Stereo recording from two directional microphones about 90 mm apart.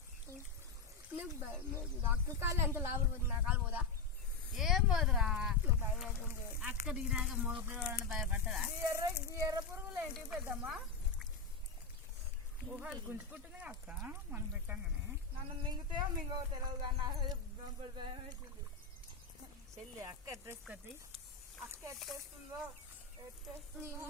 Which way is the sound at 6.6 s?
15° right (ahead or behind).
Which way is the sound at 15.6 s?
55° right (ahead or behind).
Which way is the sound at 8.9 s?
35° right (ahead or behind).